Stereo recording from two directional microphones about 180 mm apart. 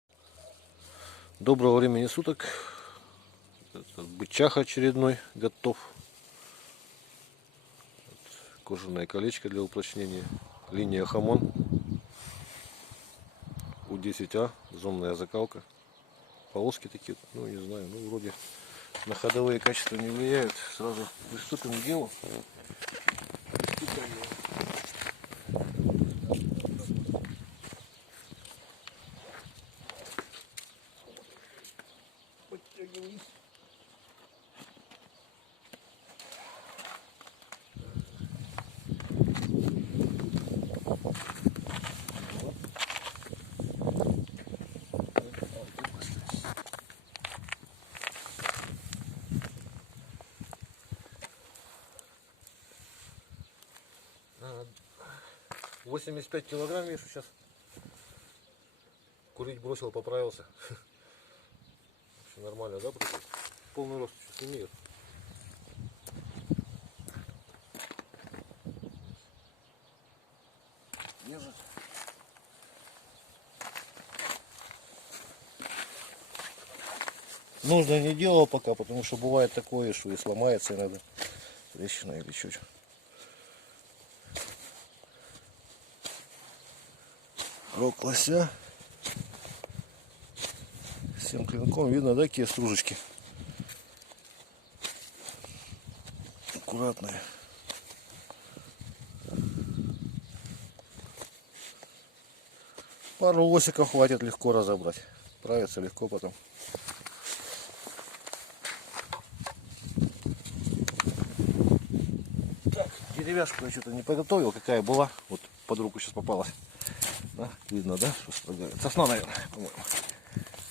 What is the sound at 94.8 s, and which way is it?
Walk, 35° right (ahead or behind).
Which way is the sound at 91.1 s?
60° right (ahead or behind).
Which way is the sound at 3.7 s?
Centre (ahead or behind).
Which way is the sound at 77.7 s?
45° right (ahead or behind).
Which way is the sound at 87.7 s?
55° right (ahead or behind).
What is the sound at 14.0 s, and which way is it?
Speech, 5° left (ahead or behind).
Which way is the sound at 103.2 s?
60° right (ahead or behind).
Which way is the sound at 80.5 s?
55° right (ahead or behind).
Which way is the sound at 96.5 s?
50° right (ahead or behind).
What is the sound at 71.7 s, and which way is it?
Walk, 15° left (ahead or behind).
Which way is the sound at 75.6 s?
45° left (ahead or behind).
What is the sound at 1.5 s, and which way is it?
Speech, centre (ahead or behind).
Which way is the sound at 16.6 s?
5° left (ahead or behind).